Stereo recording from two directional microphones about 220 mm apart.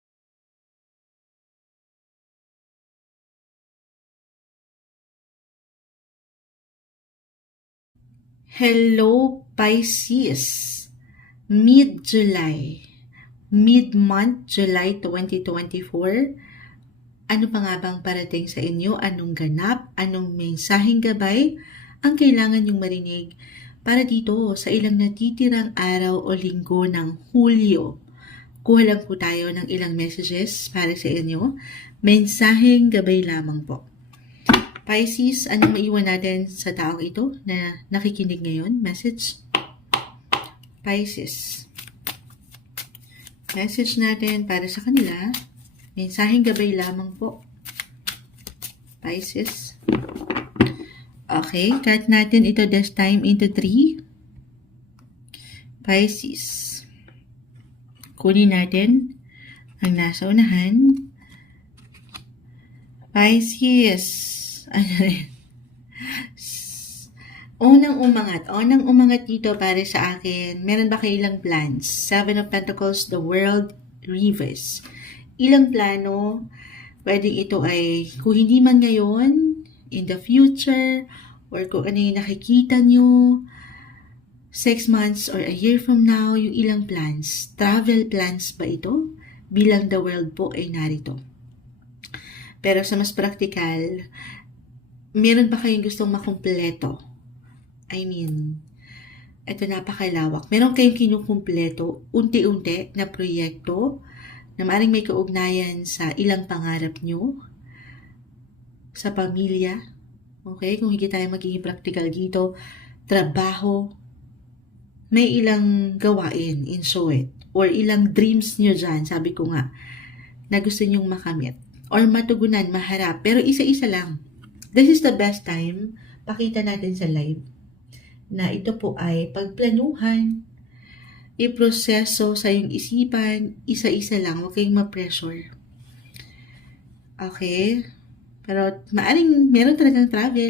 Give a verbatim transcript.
Hello, Pisces. Mid-July. Mid-month, July twenty twenty-four. Ano pa nga bang parating sa inyo? Anong ganap? Anong mensaheng gabay ang kailangan yung marinig para dito sa ilang natitirang araw o linggo ng Hulyo? Kuha lang po tayo ng ilang messages para sa inyo. Mensaheng gabay lamang po. Pisces, anong maiwan natin sa taong ito na nakikinig ngayon? Message. Pisces. Message natin para sa kanila. Mensaheng gabay lamang po. Pisces. Okay, cut natin ito this time into three. Pisces. Kunin natin ang nasa unahan. Pisces. Unang umangat. Unang umangat dito para sa akin. Meron ba kayo ilang plans? Seven of Pentacles, the World, Reverse. Ilang plano. Pwedeng ito ay, kung hindi man ngayon, in the future, or kung ano yung nakikita nyo, six months or a year from now, yung ilang plans. Travel plans ba ito? Bilang the world po ay narito. Pero sa mas practical, meron ba kayong gustong makumpleto? I mean, ito napakalawak. Meron kayong kinukumpleto, unti-unti na proyekto na maaaring may kaugnayan sa ilang pangarap nyo, sa pamilya. Okay? Kung hindi tayo magiging practical dito, trabaho, may ilang gawain in short, or ilang dreams nyo dyan, sabi ko nga, na gusto nyong makamit, or matugunan, maharap, pero isa-isa lang. This is the best time, pakita natin sa live, na ito po ay pagplanuhan, iproseso sa iyong isipan, isa-isa lang, huwag kayong ma-pressure. Okay? Pero maaring meron talagang travel.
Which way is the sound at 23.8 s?
40° left (ahead or behind).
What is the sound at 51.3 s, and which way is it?
Speech, 45° left (ahead or behind).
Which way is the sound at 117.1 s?
40° left (ahead or behind).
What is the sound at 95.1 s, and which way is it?
Speech, 40° left (ahead or behind).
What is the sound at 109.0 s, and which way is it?
Speech, 40° left (ahead or behind).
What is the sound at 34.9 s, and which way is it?
Speech, 40° left (ahead or behind).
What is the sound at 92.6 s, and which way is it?
Speech, 40° left (ahead or behind).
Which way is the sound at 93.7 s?
40° left (ahead or behind).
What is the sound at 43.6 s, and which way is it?
Speech, 40° left (ahead or behind).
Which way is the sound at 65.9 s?
40° left (ahead or behind).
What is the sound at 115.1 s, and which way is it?
Speech, 40° left (ahead or behind).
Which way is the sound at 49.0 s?
40° left (ahead or behind).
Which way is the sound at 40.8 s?
40° left (ahead or behind).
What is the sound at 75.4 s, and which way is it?
Speech, 40° left (ahead or behind).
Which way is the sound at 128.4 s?
30° left (ahead or behind).